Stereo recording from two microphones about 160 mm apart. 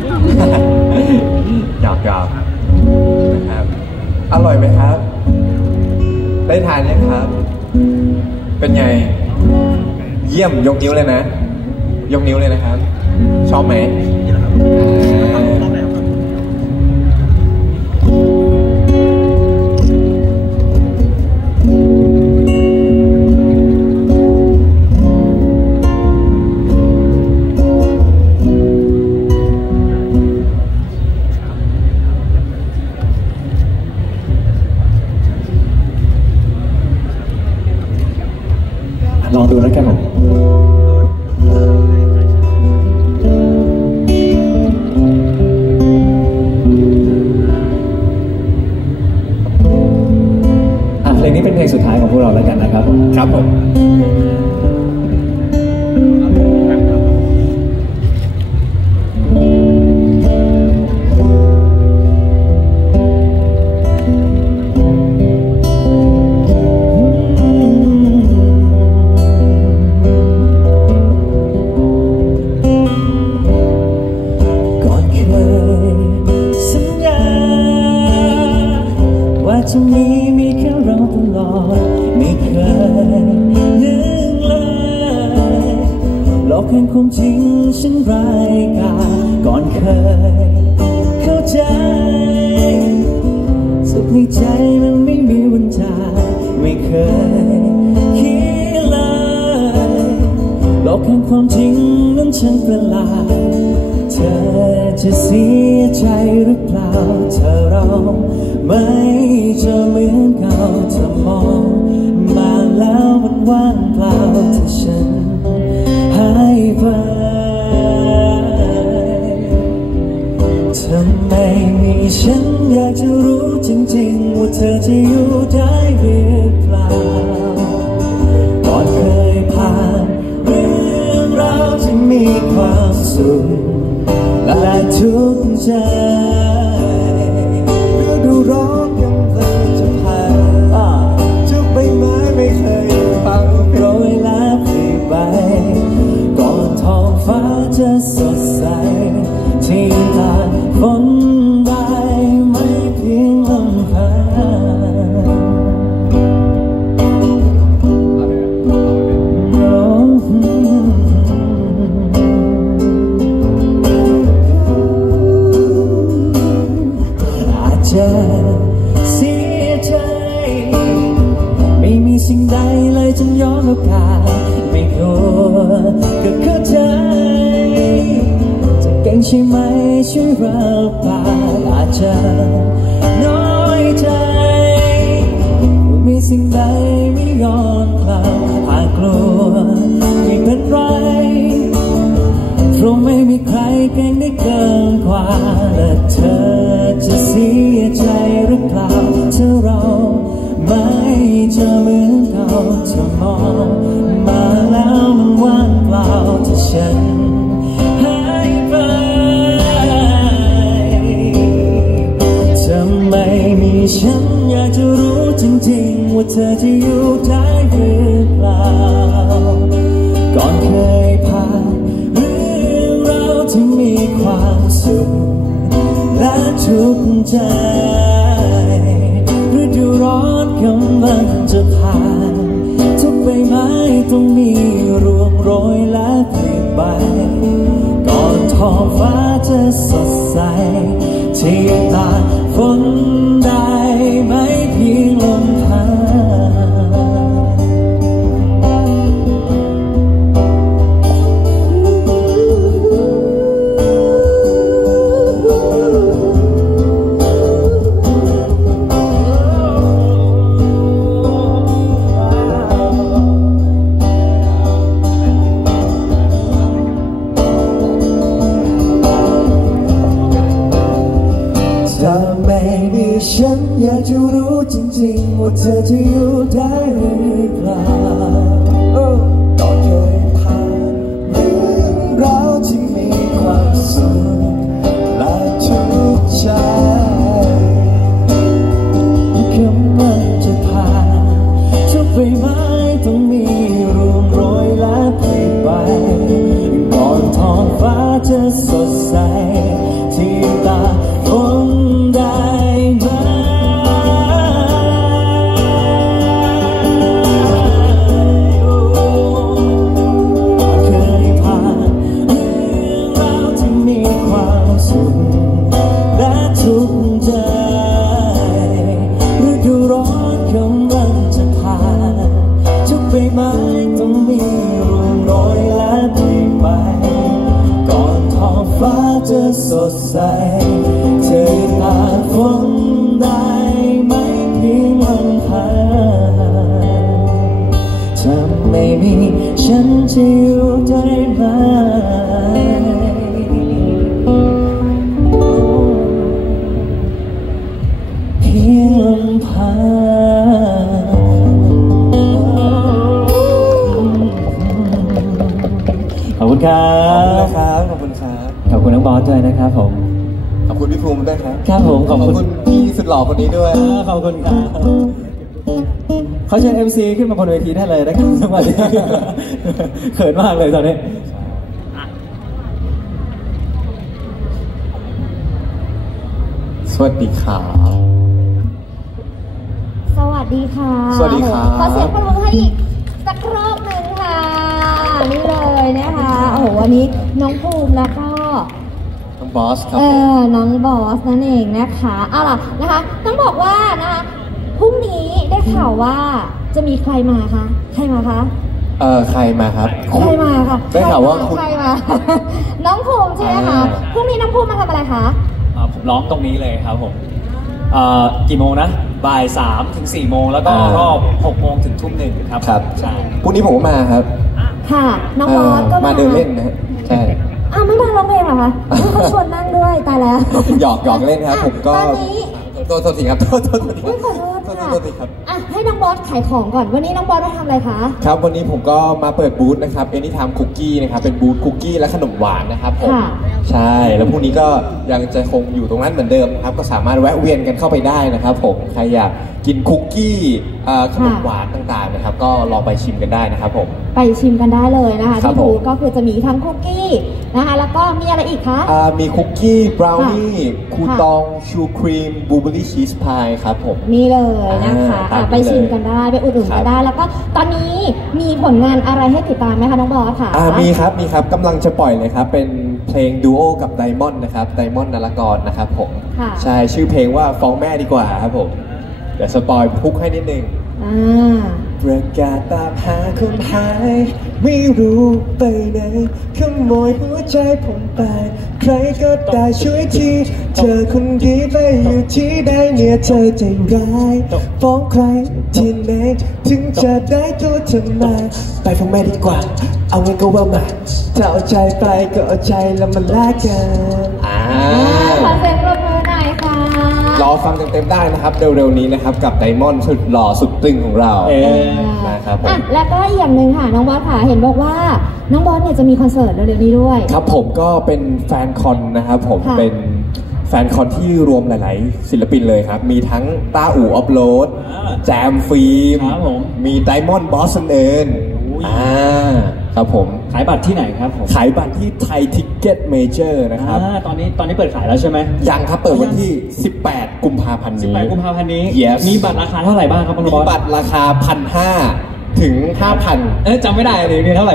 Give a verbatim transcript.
หยอกหยอกนะครับอร่อยไหมครับได้ทานยังครับเป็นไงเยี่ยมยกนิ้วเลยนะยกนิ้วเลยนะครับชอบไหมลองดูแล้วกันผมเพลงนี้เป็นเพลงสุดท้ายของพวกเราแล้วกันนะครับครับผมจะมีมีแค่เราตลอดไม่เคยลืมเลยโลกแห่งความจริงฉันร้ายกาจก่อนเคยเข้าใจสุขในใจมันไม่มีวันจางไม่เคยคิดเลยโลกแห่งความจริงนั้นช่างประหลาดเธอจะเสียใจหรือเปล่าเธอเราไม่จะเหมือนเก่าเธอมองมาแล้วมันว่างเปล่าที่ฉันหายไปทำไมมีฉันอยากจะรู้จริงๆว่าเธอจะอยู่ได้หรือเปล่าก่อนเคยผ่านเรื่องราวที่มีความสุขและทุกข์ใจฤดูร้อนกำลังจะผ่านทุกใบไม้ไม่เคยพังโปรยและปลิวไปก่อนท้องฟ้าจะสดใสที่ตาฝนได้ไม่เพียงลำพังจะเสียใจไม่มีสิ่งใดเลยจนย้อนโอกาสไม่กลัวก็เข้าใจจะเก่งใช่ไหมช่วยเราไปอาจจะน้อยใจมีสิ่งใดไม่ย้อนกลับหากกลัวไม่เป็นไรเพราะไม่มีใครเก่งได้เกินกว่าและเธอจะเสียใจหรือเปล่าถ้าเราไม่จะเหมือนเก่าเธอมองมาแล้วมันว่างเปล่าที่ฉันหายไปทำไมมีฉันอยากจะรู้จริงๆว่าเธอจะอยู่ได้หรือเปล่าก่อนเคยผ่านเรื่องราวที่มีความสุขและทุกข์ใจฤดูร้อนกำลังจะผ่านทุกใบไม้ต้องมีร่วงโรยและเปลี่ยนไปก่อนท้องฟ้าจะสดใสที่ตาฝนได้ไม่เพียงลมพัดฉันอยากจะรู้จริงๆว่าเธอจะอยู่ได้หรือเปล่า เรื่องราวที่มีความสุขและทุกข์ใจกำลังจะผ่านทุกใบไม้ต้องมีร่วงโรยและเปลี่ยนไปก่อนท้องฟ้าจะสดใสที่ตาคนได้ไหมเคยผ่านเรื่องราวที่มีความสุขและทุกข์ใจฤดูร้อนกำลังจะผ่านทุกใบไม้ต้องมีร่วงโรยและเปลี่ยนไปก่อนท้องฟ้าจะสดใสเธอตากฝนได้ไหมเพียงลำพังถ้าไม่มีฉันจะอยู่ได้ไหมเพียงลำพังขอบคุณครับขอบคุณครับขอบคุณน้องบอสด้วยนะครับผมขอบคุณพี่ภูมิด้วยครับครับผมขอบคุณพี่สุดหล่อคนนี้ด้วยขอบคุณครับเขาเชิญ เอ็ม ซี ขึ้นมาบนเวทีได้เลยนะครับสวัสดีเขินมากเลยตอนนี้สวัสดีครับสวัสดีค่ะสวัสดีครับขอเสียงปรบมือให้อีกสักรอบหนึ่งค่ะนี่เลยนะคะโอ้โหวันนี้น้องภูมิแล้วก็น้องบอสครับเออน้องบอสนั่นเองนะคะเอาล่ะนะคะต้องบอกว่านะคะพรุ่งนี้ได้ข่าวว่าจะมีใครมาคะใครมาคะเออใครมาครับใครมาค่ะได้ข่าวว่าใครมาน้องภูมิใช่ไหมคะพรุ่งนี้น้องภูมิมาทำอะไรคะผมร้องตรงนี้เลยครับผมเอ่อกี่โมงนะบ่ายสามถึงสี่โมงแล้วก็รอบหกโมงถึงทุ่มหนึ่งครับครับใช่พรุ่งนี้ผมมาครับค่ะน้องบอสก็มาเดินเล่นนะใช่อ้าวไม่มาร้องเพลงเหรอคะเขาชวนนั่งด้วยตายแล้วหยอกหยอกเล่นครับผมก็โทษโทษทีครับโทษโทษทีขอโทษค่ะอ่ะให้น้องบอสขายของก่อนวันนี้น้องบอสมาทำอะไรคะครับวันนี้ผมก็มาเปิดบูธนะครับ Anytime Cookie นะครับเป็นบูธคุกกี้และขนมหวานนะครับผมใช่แล้วพรุ่งนี้ก็ยังจะคงอยู่ตรงนั้นเหมือนเดิมครับก็สามารถแวะเวียนกันเข้าไปได้นะครับผมใครอยากกินคุกกี้ขนมหวานต่างๆนะครับก็ลองไปชิมกันได้นะครับผมไปชิมกันได้เลยนะคะที่บูธก็คือจะมีทั้งคุกกี้นะคะแล้วก็มีอะไรอีกคะมีคุกกี้บราวนี่คูตองชูครีมบลูเบอร์รี่ชีสพายครับผมนี่เลยนะคะไปชิมกันได้ไปอุดหนุนกันได้แล้วก็ตอนนี้มีผลงานอะไรให้ติดตามไหมคะน้องบอสค่ะมีครับมีครับกำลังจะปล่อยเลยครับเป็นเพลงดูโอกับไดมอนด์นะครับไดมอนด์นรกรนะครับผมใช่ชื่อเพลงว่าฟ้องแม่ดีกว่าครับผมเดี๋ยวสปอยพุกให้นิดนึงประกาศตามหาคนหายไม่รู้ไปไหนขโมยหัวใจผมไปใครก็ได้ช่วยทีเธอคนดีไปอยู่ที่ใดเนี่ยเธอใจร้ายฟ้องใครที่ไหนถึงจะได้ตัวเธอมาไปฟ้องแม่ดีกว่าเอาเงินก็ว่ามาถ้าเอาใจไปก็เอาใจแล้วมันแลกกันขอเสียงปรบมือหน่อยค่ะรอฟังเต็มๆได้นะครับเร็วๆนี้นะครับกับไดมอนด์สุดหล่อสุดตึงของเราเองนะครับผมแล้วก็อีกอย่างหนึ่งค่ะน้องบอสค่ะเห็นบอกว่าน้องบอสเนี่ยจะมีคอนเสิร์ตเร็วๆนี้ด้วยครับผมก็เป็นแฟนคอนนะครับผมเป็นแฟนคอนที่รวมหลายๆศิลปินเลยครับมีทั้งต้าอู่ออฟโรดแจมฟิล์มมีไดมอนด์บอสเอิญอ่าครับผมขายบัตรที่ไหนครับผมขายบัตรที่ไทยทิกเก็ตเมเจอร์นะครับตอนนี้ตอนนี้เปิดขายแล้วใช่ไหมยังครับเปิดวันที่สิบแปดกุมภาพันธ์นี้สิบแปดกุมภาพันธ์นี้ yes. มีบัตรราคาเท่าไหร่บ้างครับน้องบอสมีบัตรราคาพันห้าถึงห้าพันเอ๊ะจำไม่ได้เลยมีเท่าไหร่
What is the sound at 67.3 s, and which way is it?
Music, 40° right (ahead or behind).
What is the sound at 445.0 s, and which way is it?
A man's voice, 35° right (ahead or behind).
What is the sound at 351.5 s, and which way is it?
Music, 35° right (ahead or behind).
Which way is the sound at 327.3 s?
35° right (ahead or behind).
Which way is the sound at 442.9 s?
35° right (ahead or behind).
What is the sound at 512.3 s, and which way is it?
A man's voice, 40° right (ahead or behind).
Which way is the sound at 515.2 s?
40° right (ahead or behind).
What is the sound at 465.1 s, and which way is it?
A woman's voice, 40° right (ahead or behind).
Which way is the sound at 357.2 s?
35° right (ahead or behind).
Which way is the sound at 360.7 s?
10° right (ahead or behind).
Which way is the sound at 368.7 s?
35° right (ahead or behind).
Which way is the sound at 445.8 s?
10° right (ahead or behind).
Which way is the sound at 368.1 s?
10° right (ahead or behind).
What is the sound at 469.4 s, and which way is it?
A woman's voice, 40° right (ahead or behind).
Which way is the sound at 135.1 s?
10° right (ahead or behind).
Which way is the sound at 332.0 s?
35° right (ahead or behind).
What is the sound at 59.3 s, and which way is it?
Music, 45° right (ahead or behind).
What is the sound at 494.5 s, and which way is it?
Cattle, 40° right (ahead or behind).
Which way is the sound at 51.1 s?
40° right (ahead or behind).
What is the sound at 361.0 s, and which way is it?
Speech, 35° right (ahead or behind).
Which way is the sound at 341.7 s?
35° right (ahead or behind).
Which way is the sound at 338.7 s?
10° right (ahead or behind).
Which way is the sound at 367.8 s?
35° right (ahead or behind).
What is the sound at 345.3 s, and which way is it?
Music, 35° right (ahead or behind).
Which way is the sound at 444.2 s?
15° right (ahead or behind).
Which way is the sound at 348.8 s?
10° right (ahead or behind).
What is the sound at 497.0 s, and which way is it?
Speech, 40° right (ahead or behind).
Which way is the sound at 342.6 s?
10° right (ahead or behind).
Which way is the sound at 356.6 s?
10° right (ahead or behind).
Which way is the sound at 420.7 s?
35° right (ahead or behind).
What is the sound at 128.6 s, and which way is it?
Music, 35° right (ahead or behind).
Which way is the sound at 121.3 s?
35° right (ahead or behind).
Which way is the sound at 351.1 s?
10° right (ahead or behind).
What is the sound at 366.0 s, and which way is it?
Music, 35° right (ahead or behind).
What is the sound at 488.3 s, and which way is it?
Speech, 40° right (ahead or behind).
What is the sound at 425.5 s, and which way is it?
Speech, 40° right (ahead or behind).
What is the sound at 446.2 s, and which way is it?
A man's voice, 35° right (ahead or behind).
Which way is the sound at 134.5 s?
35° right (ahead or behind).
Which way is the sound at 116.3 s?
35° right (ahead or behind).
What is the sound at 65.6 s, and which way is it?
Music, 45° right (ahead or behind).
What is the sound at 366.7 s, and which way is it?
Speech, 10° right (ahead or behind).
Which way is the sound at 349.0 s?
35° right (ahead or behind).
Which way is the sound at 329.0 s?
10° right (ahead or behind).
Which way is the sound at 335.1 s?
10° right (ahead or behind).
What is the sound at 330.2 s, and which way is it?
Music, 35° right (ahead or behind).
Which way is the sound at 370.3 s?
10° right (ahead or behind).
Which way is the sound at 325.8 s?
10° right (ahead or behind).